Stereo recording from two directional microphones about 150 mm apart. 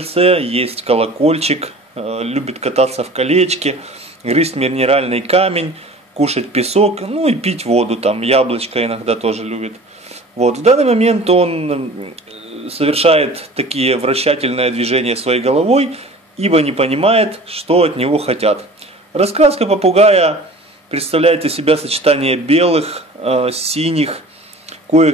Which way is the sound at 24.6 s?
45° right (ahead or behind).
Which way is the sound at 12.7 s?
40° right (ahead or behind).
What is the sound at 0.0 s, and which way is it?
Speech, 40° right (ahead or behind).